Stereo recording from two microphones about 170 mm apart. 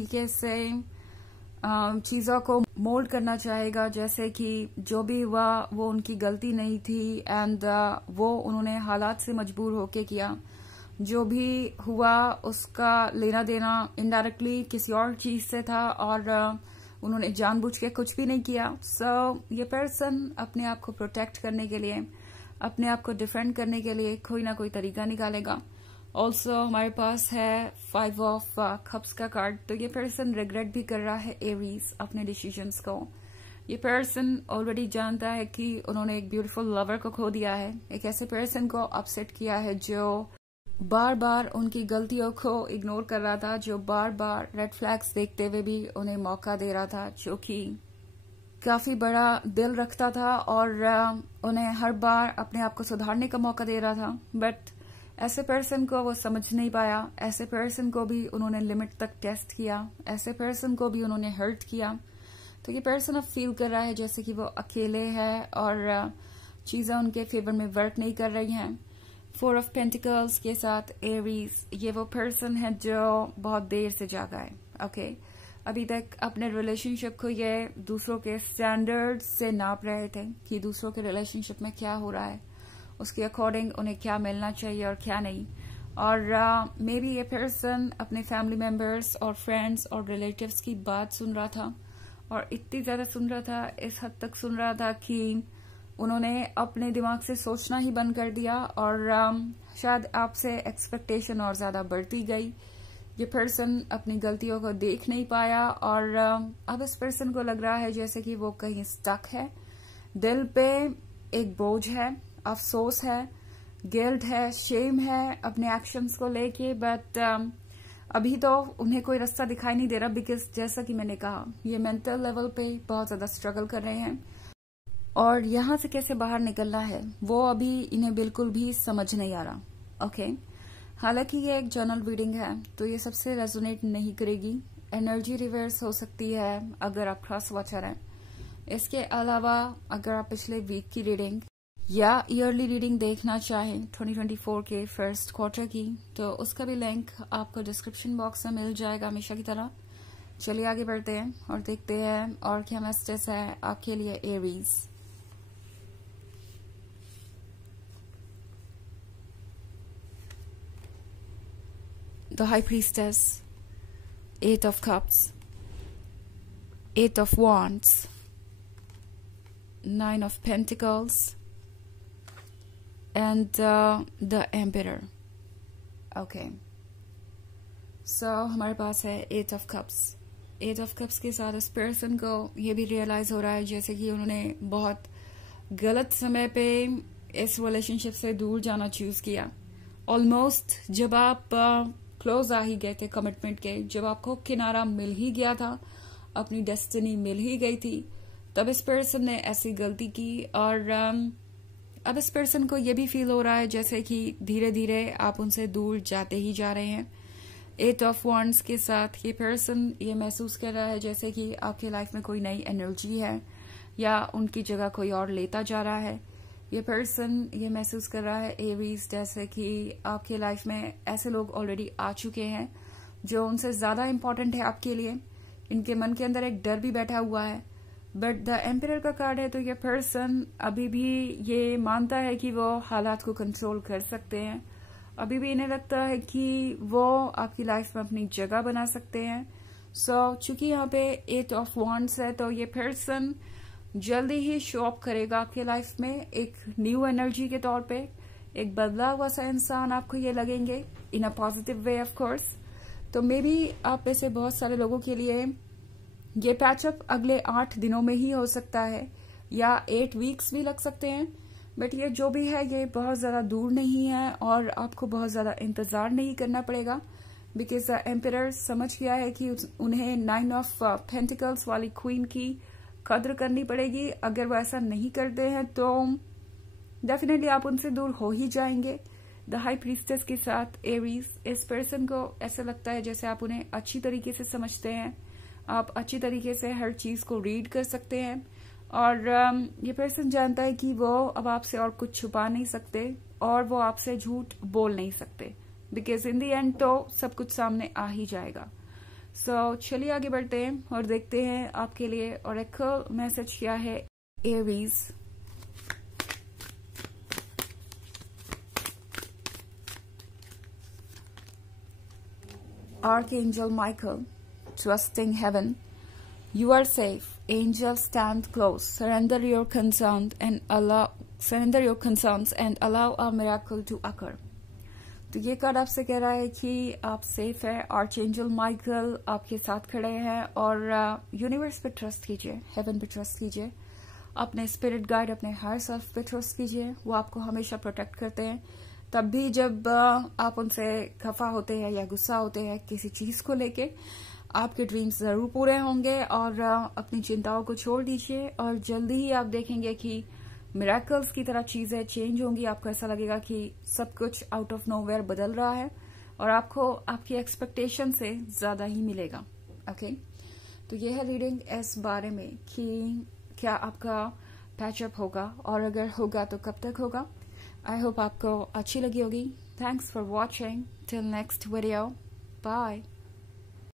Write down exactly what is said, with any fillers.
तरीके से चीजों को मोल्ड करना चाहेगा, जैसे कि जो भी हुआ वो उनकी गलती नहीं थी एंड वो उन्होंने हालात से मजबूर होके किया। जो भी हुआ उसका लेना देना इनडायरेक्टली किसी और चीज से था और उन्होंने जानबूझ के कुछ भी नहीं किया। सो so, ये पर्सन अपने आप को प्रोटेक्ट करने के लिए, अपने आप को डिफेंड करने के लिए कोई ना कोई तरीका निकालेगा। ऑल्सो हमारे पास है फाइव ऑफ कप्स का कार्ड, तो ये पर्सन रिग्रेट भी कर रहा है एरीज अपने डिसीजंस को। ये पर्सन ऑलरेडी जानता है कि उन्होंने एक ब्यूटीफुल लवर को खो दिया है, एक ऐसे पर्सन को अपसेट किया है जो बार बार उनकी गलतियों को इग्नोर कर रहा था, जो बार बार रेड फ्लैग्स देखते हुए भी उन्हें मौका दे रहा था, जो कि काफी बड़ा दिल रखता था और उन्हें हर बार अपने आप को सुधारने का मौका दे रहा था। बट ऐसे पर्सन को वो समझ नहीं पाया, ऐसे पर्सन को भी उन्होंने लिमिट तक टेस्ट किया, ऐसे पर्सन को भी उन्होंने हर्ट किया। तो ये पर्सन अब फील कर रहा है जैसे कि वो अकेले है और चीजें उनके फेवर में वर्क नहीं कर रही हैं। फोर ऑफ पेंटिकल्स के साथ एरीज, ये वो पर्सन है जो बहुत देर से जागा है। Okay okay? अभी तक अपने रिलेशनशिप को ये दूसरों के स्टैंडर्ड्स से नाप रहे थे कि दूसरों के रिलेशनशिप में क्या हो रहा है, उसके अकॉर्डिंग उन्हें क्या मिलना चाहिए और क्या नहीं। और मे बी ये पर्सन अपने फैमिली मेंबर्स और फ्रेंड्स और रिलेटिव्स की बात सुन रहा था और इतनी ज्यादा सुन रहा था, इस हद तक सुन रहा था कि उन्होंने अपने दिमाग से सोचना ही बंद कर दिया और शायद आपसे एक्सपेक्टेशन और ज्यादा बढ़ती गई। ये पर्सन अपनी गलतियों को देख नहीं पाया और अब इस पर्सन को लग रहा है जैसे कि वो कहीं स्टक है, दिल पे एक बोझ है, अफसोस है, गिल्ट है, शेम है अपने एक्शंस को लेके। बट अभी तो उन्हें कोई रास्ता दिखाई नहीं दे रहा, बिकॉज जैसा कि मैंने कहा ये मेंटल लेवल पे बहुत ज्यादा स्ट्रगल कर रहे हैं और यहाँ से कैसे बाहर निकलना है वो अभी इन्हें बिल्कुल भी समझ नहीं आ रहा। Okay okay? हालांकि ये एक जर्नल रीडिंग है तो ये सबसे रेजोनेट नहीं करेगी, एनर्जी रिवर्स हो सकती है अगर आप क्रॉस वॉचर हैं। इसके अलावा अगर आप पिछले वीक की रीडिंग या ईयरली रीडिंग देखना चाहें ट्वेंटी ट्वेंटी फोर के फर्स्ट क्वार्टर की, तो उसका भी लिंक आपको डिस्क्रिप्शन बॉक्स में मिल जाएगा हमेशा की तरह। चलिए आगे बढ़ते हैं और देखते हैं और क्या मैसेज है आपके लिए Aries. The High Priestess, Eight of Cups, Eight of Wands, Nine of Pentacles, and uh, the Emperor. Okay. So हमारे पास है Eight of Cups. Eight of Cups के साथ इस पर्सन को ये भी रियलाइज हो रहा है जैसे कि उन्होंने बहुत गलत समय पे इस रिलेशनशिप से दूर जाना चूज किया। ऑलमोस्ट जब आप क्लोज uh, आ ही गए थे कमिटमेंट के, जब आपको किनारा मिल ही गया था, अपनी डेस्टिनी मिल ही गई थी, तब इस पर्सन ने ऐसी गलती की और um, अब इस पर्सन को ये भी फील हो रहा है जैसे कि धीरे धीरे आप उनसे दूर जाते ही जा रहे हैं। एट ऑफ वॉन्ड्स के साथ ये पर्सन ये महसूस कर रहा है जैसे कि आपकी लाइफ में कोई नई एनर्जी है या उनकी जगह कोई और लेता जा रहा है। ये पर्सन ये महसूस कर रहा है एरीज जैसे कि आपकी लाइफ में ऐसे लोग ऑलरेडी आ चुके हैं जो उनसे ज्यादा इंपॉर्टेंट है आपके लिए। इनके मन के अंदर एक डर भी बैठा हुआ है, बट द एम्परर का कार्ड है तो ये पर्सन अभी भी ये मानता है कि वो हालात को कंट्रोल कर सकते हैं। अभी भी इन्हें लगता है कि वो आपकी लाइफ में अपनी जगह बना सकते हैं। सो so, चूंकि यहाँ पे एट ऑफ वॉन्ड्स है तो ये पर्सन जल्दी ही शो अप करेगा आपकी लाइफ में एक न्यू एनर्जी के तौर पे। एक बदला हुआ सा इंसान आपको ये लगेंगे इन a positive way of course. तो मे बी आप में से बहुत सारे लोगों के लिए ये पैचअप अगले आठ दिनों में ही हो सकता है या एट वीक्स भी लग सकते हैं, बट ये जो भी है ये बहुत ज्यादा दूर नहीं है और आपको बहुत ज्यादा इंतजार नहीं करना पड़ेगा, बिकॉज द एम्परर समझ गया है कि उन्हें नाइन ऑफ पेंटिकल्स वाली क्वीन की कद्र करनी पड़ेगी। अगर वो ऐसा नहीं करते हैं तो डेफिनेटली आप उनसे दूर हो ही जाएंगे। द हाई प्रीस्टेस के साथ एरीज, इस पर्सन को ऐसा लगता है जैसे आप उन्हें अच्छी तरीके से समझते हैं, आप अच्छी तरीके से हर चीज को रीड कर सकते हैं और ये पर्सन जानता है कि वो अब आपसे और कुछ छुपा नहीं सकते और वो आपसे झूठ बोल नहीं सकते, बिकॉज इन दी एंड तो सब कुछ सामने आ ही जाएगा। सो so, चलिए आगे बढ़ते हैं और देखते हैं आपके लिए ऑरेकल मैसेज क्या है Aries. Archangel Michael, trusting heaven, you are safe. Angels stand close. Surrender your concerns and allow surrender your concerns and allow a miracle to occur. तो ये कार्ड आपसे कह रहा है कि आप सेफ है। आर्चएंजल माइकल आपके साथ खड़े हैं और यूनिवर्स पे ट्रस्ट कीजिए, हेवन पे ट्रस्ट कीजिए, अपने स्पिरिट गाइड, अपने हायर सेल्फ पे ट्रस्ट कीजिए। वो आपको हमेशा प्रोटेक्ट करते हैं। तब भी जब आप उनसे खफा होते हैं या गुस्सा होते हैं किसी चीज को लेके, आपके ड्रीम्स जरूर पूरे होंगे और अपनी चिंताओं को छोड़ दीजिए और जल्दी ही आप देखेंगे कि मिरेकल्स की तरह चीजें चेंज होंगी। आपको ऐसा लगेगा कि सब कुछ आउट ऑफ नोवेयर बदल रहा है और आपको आपकी एक्सपेक्टेशन से ज्यादा ही मिलेगा। ओके, तो ये है रीडिंग इस बारे में कि क्या आपका पैचअप होगा और अगर होगा तो कब तक होगा। आई होप आपको अच्छी लगी होगी। Thanks for watching. Till next video, bye.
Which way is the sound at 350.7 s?
10° left (ahead or behind).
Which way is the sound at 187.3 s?
45° left (ahead or behind).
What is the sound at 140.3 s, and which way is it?
Speech, 20° left (ahead or behind).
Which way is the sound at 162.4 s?
55° left (ahead or behind).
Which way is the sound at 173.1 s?
30° left (ahead or behind).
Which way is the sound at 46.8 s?
15° left (ahead or behind).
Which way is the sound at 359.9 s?
25° left (ahead or behind).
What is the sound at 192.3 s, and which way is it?
A woman's voice, 30° left (ahead or behind).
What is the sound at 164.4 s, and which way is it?
A woman's voice, 55° left (ahead or behind).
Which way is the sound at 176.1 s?
15° left (ahead or behind).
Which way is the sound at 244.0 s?
Centre (ahead or behind).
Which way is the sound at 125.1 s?
20° left (ahead or behind).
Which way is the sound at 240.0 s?
25° left (ahead or behind).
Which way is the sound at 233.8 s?
10° left (ahead or behind).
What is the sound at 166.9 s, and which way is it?
A woman's voice, 55° left (ahead or behind).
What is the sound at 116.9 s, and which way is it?
A woman's voice, 10° left (ahead or behind).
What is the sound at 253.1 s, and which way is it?
Speech, 20° left (ahead or behind).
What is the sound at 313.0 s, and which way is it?
A woman's voice, 15° left (ahead or behind).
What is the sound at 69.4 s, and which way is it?
A woman's voice, 45° left (ahead or behind).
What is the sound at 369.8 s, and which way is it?
A woman's voice, 15° left (ahead or behind).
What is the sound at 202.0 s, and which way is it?
A woman's voice, 50° left (ahead or behind).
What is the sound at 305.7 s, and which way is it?
Shuffling cards, 5° right (ahead or behind).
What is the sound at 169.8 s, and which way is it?
A woman's voice, 40° left (ahead or behind).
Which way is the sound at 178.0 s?
20° left (ahead or behind).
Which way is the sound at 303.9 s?
10° left (ahead or behind).